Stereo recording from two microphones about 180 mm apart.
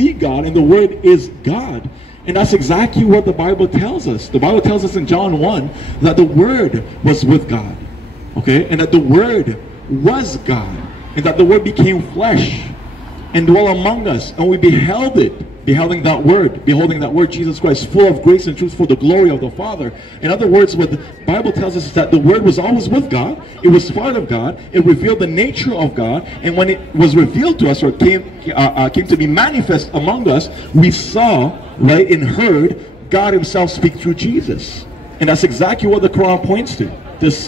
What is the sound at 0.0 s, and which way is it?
A man's voice, 35° left (ahead or behind).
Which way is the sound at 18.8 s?
25° left (ahead or behind).